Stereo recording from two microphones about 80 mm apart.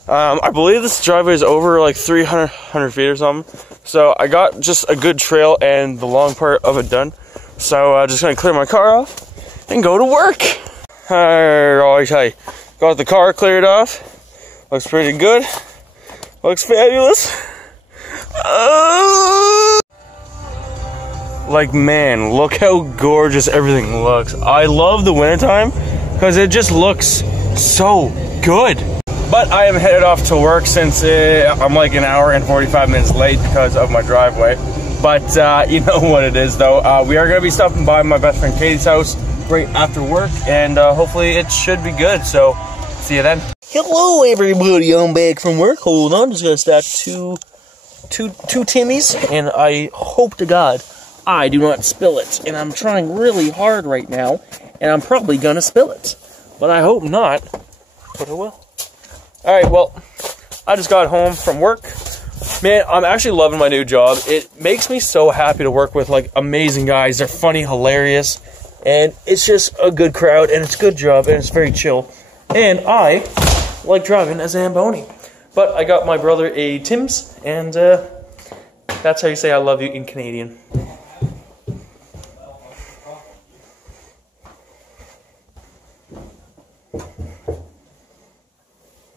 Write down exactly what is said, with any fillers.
Um, I believe this driveway is over like three hundred feet or something. So I got just a good trail and the long part of it done. So I'm uh, just gonna clear my car off and go to work. Alright, I got the car cleared off. Looks pretty good. Looks fabulous. Uh, like, man, look how gorgeous everything looks. I love the wintertime because it just looks so good. But I am headed off to work since uh, I'm like an hour and forty-five minutes late because of my driveway. But uh, you know what it is, though. Uh, we are going to be stopping by my best friend Katie's house right after work, and uh, hopefully it should be good. So, see you then. Hello, everybody. I'm back from work. Hold on, just gonna stack two, two, two Timmies, and I hope to God I do not spill it. And I'm trying really hard right now, and I'm probably gonna spill it, but I hope not. But I will. All right. Well, I just got home from work. Man, I'm actually loving my new job. It makes me so happy to work with like amazing guys. They're funny, hilarious, and it's just a good crowd, and it's a good job, and it's very chill. And I like driving a Zamboni. But I got my brother a Tim's, and uh, that's how you say I love you in Canadian.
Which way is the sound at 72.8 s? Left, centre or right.
Right.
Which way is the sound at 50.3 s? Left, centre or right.
Left.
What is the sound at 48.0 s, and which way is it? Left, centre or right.
Speech, centre.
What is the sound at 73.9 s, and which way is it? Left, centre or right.
Speech, right.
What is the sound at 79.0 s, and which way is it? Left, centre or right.
Speech, centre.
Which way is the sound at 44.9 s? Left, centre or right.
Centre.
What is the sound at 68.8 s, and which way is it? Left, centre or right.
Speech, right.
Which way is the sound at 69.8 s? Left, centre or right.
Right.